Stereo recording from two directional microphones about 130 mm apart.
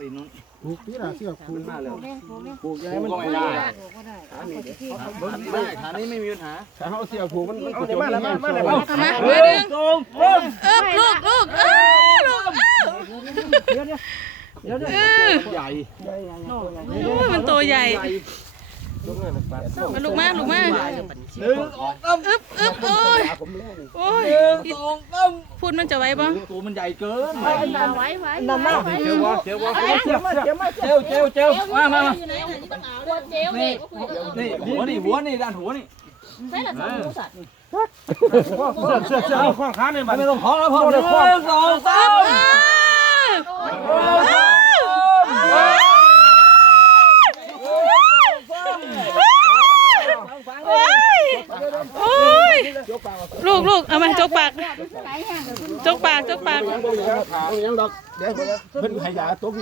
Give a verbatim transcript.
ปลูกที่ละเสียปลูกมาแล้วปลูกยังไงมันก็ไม่ได้ฐานนี้ไม่มีปัญหาถ้าเขาเสียปลูกมันมันจะมาแล้วมาแล้วมาแล้วตรงเออลูกลูกเออลูกเดี๋ยวเดี๋ยวเดี๋ยวใหญ่มันตัวใหญ่ลูกมาลูกมาอึ๊บอึ๊บอึ๊บโอ้ยโอ้ยพูดมันจะไว้ปะตัวมันใหญ่เกินไว้ไว้ไว้นั่นน่ะเจ้าวะเจ้าวะเจ้าเจ้าเจ้าเจ้าเจ้ามามามานี่นี่หัวนี่หัวนี่ด้านหัวนี่ใช่หรือสองหัวสัตว์เสือเสือเสือข้างขาเนี่ยไม่ต้องขอแล้วพ่อหนึ่งสองสามลูกลูกเอามาจกปากจกปากจกปากยังดอกเดี๋ยวเพิ่นให้ยาตก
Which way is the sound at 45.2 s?
60° right (ahead or behind).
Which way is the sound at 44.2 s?
85° right.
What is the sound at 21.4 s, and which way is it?
Speech, centre (ahead or behind).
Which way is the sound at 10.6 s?
90° right.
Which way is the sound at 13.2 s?
90° right.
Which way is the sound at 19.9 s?
90° right.